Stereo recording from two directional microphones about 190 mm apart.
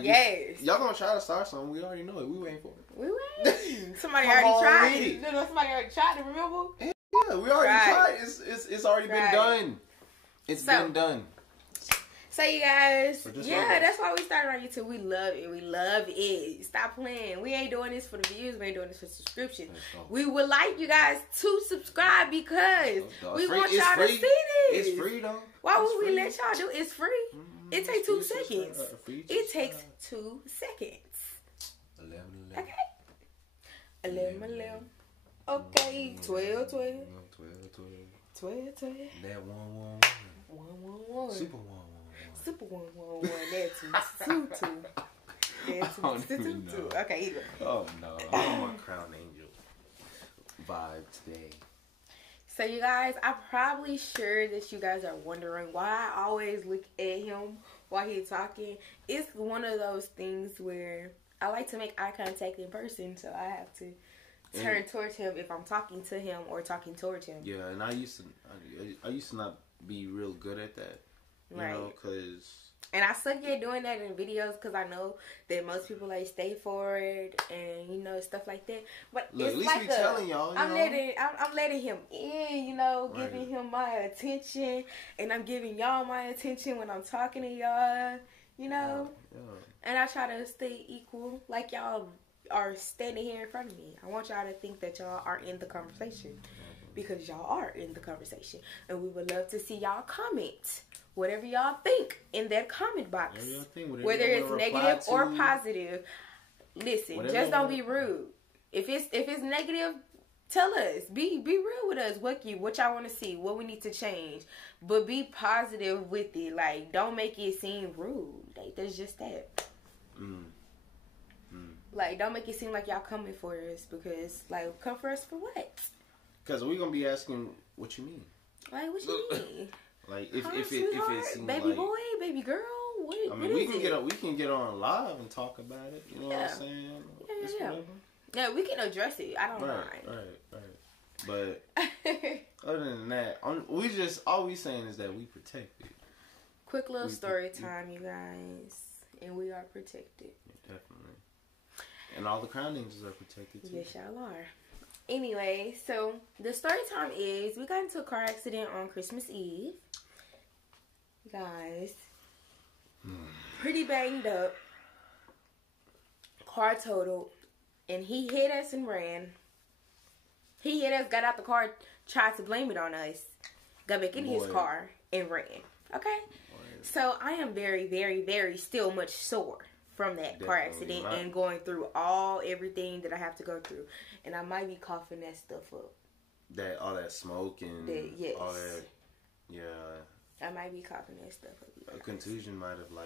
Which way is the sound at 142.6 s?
15° left (ahead or behind).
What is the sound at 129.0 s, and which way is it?
Throat clearing, 20° left (ahead or behind).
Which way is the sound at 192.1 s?
15° left (ahead or behind).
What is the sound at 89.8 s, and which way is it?
A woman's voice, 10° right (ahead or behind).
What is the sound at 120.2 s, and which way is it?
Speech, 20° left (ahead or behind).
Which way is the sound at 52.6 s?
10° right (ahead or behind).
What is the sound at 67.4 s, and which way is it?
Speech, 15° left (ahead or behind).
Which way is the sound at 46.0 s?
25° left (ahead or behind).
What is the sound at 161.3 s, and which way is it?
Speech, 10° right (ahead or behind).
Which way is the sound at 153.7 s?
10° right (ahead or behind).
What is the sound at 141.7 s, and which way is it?
A woman's voice, 10° right (ahead or behind).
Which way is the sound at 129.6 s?
20° left (ahead or behind).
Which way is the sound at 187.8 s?
10° right (ahead or behind).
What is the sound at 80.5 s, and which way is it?
Speech, 15° right (ahead or behind).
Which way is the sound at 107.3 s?
10° right (ahead or behind).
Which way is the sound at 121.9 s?
10° right (ahead or behind).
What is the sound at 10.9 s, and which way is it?
A woman's voice, 25° left (ahead or behind).